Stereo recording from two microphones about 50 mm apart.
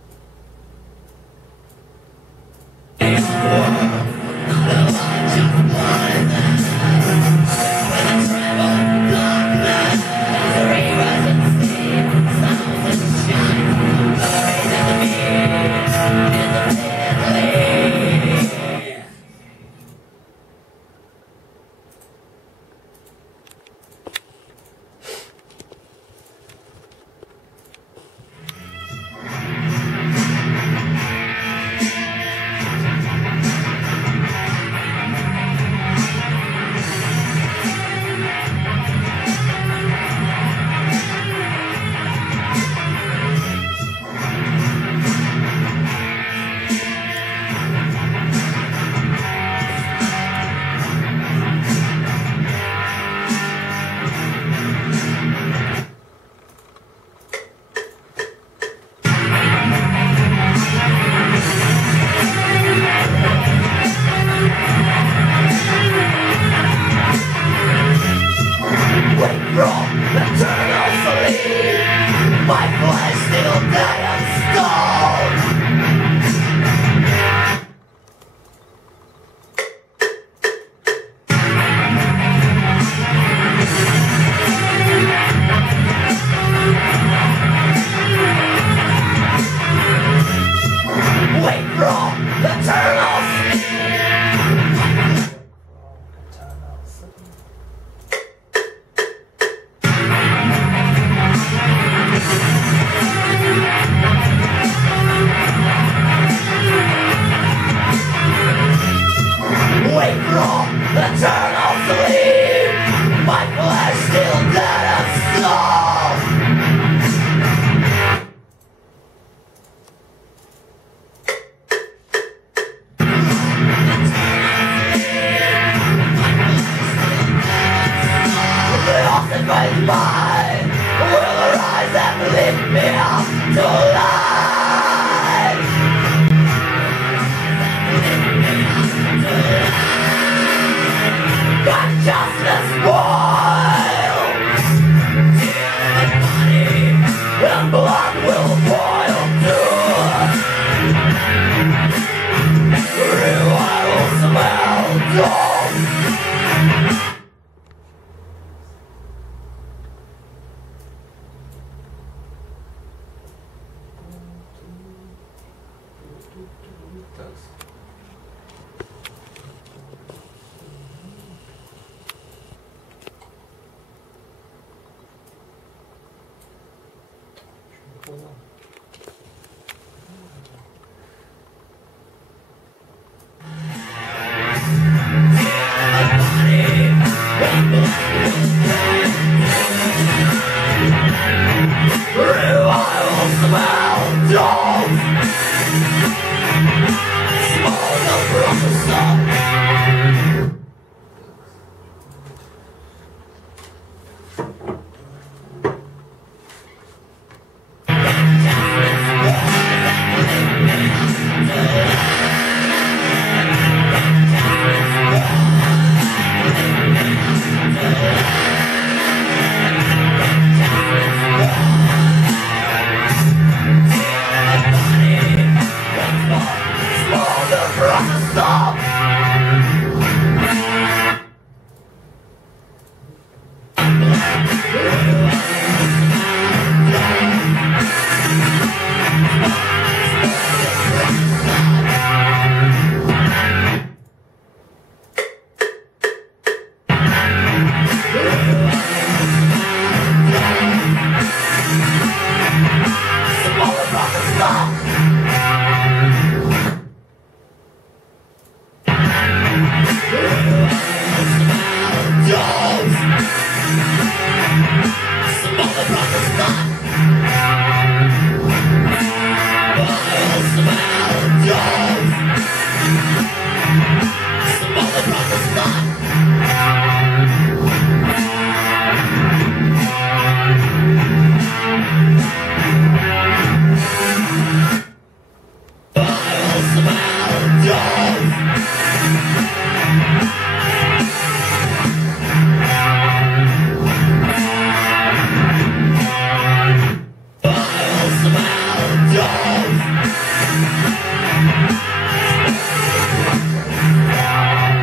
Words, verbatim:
Revival smell.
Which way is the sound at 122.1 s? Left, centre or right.
Centre.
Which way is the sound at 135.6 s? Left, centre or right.
Centre.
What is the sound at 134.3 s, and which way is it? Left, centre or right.
Music, centre.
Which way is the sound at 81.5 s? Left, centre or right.
Centre.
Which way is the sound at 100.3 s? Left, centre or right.
Centre.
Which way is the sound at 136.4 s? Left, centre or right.
Centre.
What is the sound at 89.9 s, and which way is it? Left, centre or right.
Music, centre.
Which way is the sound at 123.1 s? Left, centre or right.
Centre.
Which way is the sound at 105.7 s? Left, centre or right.
Centre.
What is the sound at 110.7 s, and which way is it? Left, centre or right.
Music, centre.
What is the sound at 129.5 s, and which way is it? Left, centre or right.
Music, centre.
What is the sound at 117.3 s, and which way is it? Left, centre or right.
Music, centre.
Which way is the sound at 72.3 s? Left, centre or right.
Centre.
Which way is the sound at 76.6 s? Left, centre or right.
Centre.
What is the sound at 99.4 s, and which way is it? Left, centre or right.
Music, centre.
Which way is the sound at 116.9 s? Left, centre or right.
Centre.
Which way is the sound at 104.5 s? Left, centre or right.
Centre.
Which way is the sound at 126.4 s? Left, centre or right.
Centre.